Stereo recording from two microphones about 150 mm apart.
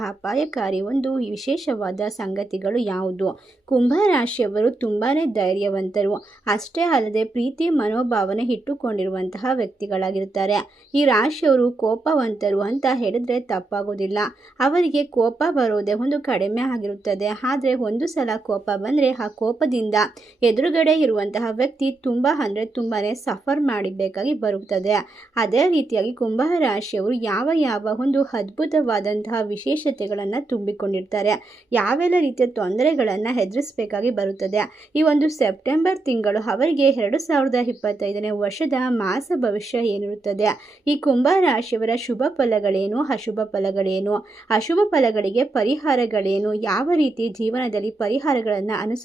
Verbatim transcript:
ಅಪಾಯಕಾರಿ ಒಂದು ವಿಶೇಷವಾದ ಸಂಗತಿಗಳು ಯಾವುದು? ಕುಂಭರಾಶಿಯವರು ತುಂಬಾ ಧೈರ್ಯವಂತರು, ಅಷ್ಟೇ ಅಲ್ಲದೆ ಪ್ರೀತಿ ಮನೋಭಾವನೆ ಇಟ್ಟುಕೊಂಡಿರುವಂತಹ ವ್ಯಕ್ತಿಗಳಾಗಿರ್ತಾರೆ. ಈ ರಾಶಿಯವರು ಕೋಪವಂತರು ಅಂತ ಹೇಳಿದ್ರೆ ತಪ್ಪಾಗೋದಿಲ್ಲ. ಅವರಿಗೆ ಕೋಪ ಬರೋದೇ ಒಂದು ಕಡಿಮೆ ಆಗಿರುತ್ತದೆ. ಆದರೆ ಒಂದು ಸಲ ಕೋಪ ಬಂದರೆ ಆ ಕೋಪದಿಂದ ಎದುರುಗಡೆ ಇರುವಂತಹ ವ್ಯಕ್ತಿ ತುಂಬ ಅಂದರೆ ತುಂಬಾ ಸಫರ್ ಮಾಡಿಬೇಕಾಗಿ ಬರುತ್ತದೆ. ಅದೇ ರೀತಿಯಾಗಿ ಕುಂಭರಾಶಿಯವರು ಯಾವ ಯಾವ ಒಂದು ಅದ್ಭುತವಾದಂತಹ ವಿಶೇಷತೆಗಳನ್ನು ತುಂಬಿಕೊಂಡಿರ್ತಾರೆ, ಯಾವೆಲ್ಲ ರೀತಿಯ ತೊಂದರೆಗಳನ್ನು ಎದುರಿಸಬೇಕಾಗಿ ಬರುತ್ತದೆ. ಈ ಒಂದು ಸೆಪ್ಟೆಂಬರ್ ತಿಂಗಳು ಅವರಿಗೆ ಎರಡು ಸಾವಿರದ ಇಪ್ಪತ್ತೈದನೇ ವರ್ಷದ ಮಾಸ ಭವಿಷ್ಯ ಏನಿರುತ್ತದೆ, ಈ ಕುಂಭರಾಶಿಯವರ ಶುಭ ಫಲಗಳೇನು, ಅಶುಭ ಫಲಗಳೇನು, ಅಶುಭ ಫಲಗಳಿಗೆ ಪರಿಹಾರಗಳೇನು, ಯಾವ ರೀತಿ ಜೀವನದಲ್ಲಿ ಪರಿಹಾರಗಳನ್ನು ಅನುಸರಿಸ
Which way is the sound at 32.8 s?
15° left (ahead or behind).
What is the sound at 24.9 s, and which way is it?
A woman's voice, 20° left (ahead or behind).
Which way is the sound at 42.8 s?
Centre (ahead or behind).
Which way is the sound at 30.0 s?
25° left (ahead or behind).